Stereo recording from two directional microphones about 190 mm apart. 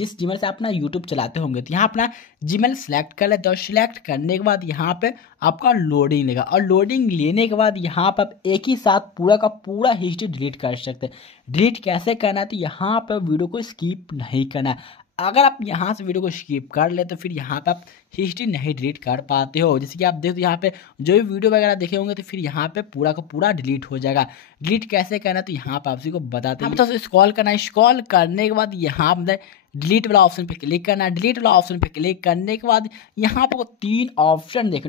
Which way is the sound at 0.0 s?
25° left (ahead or behind).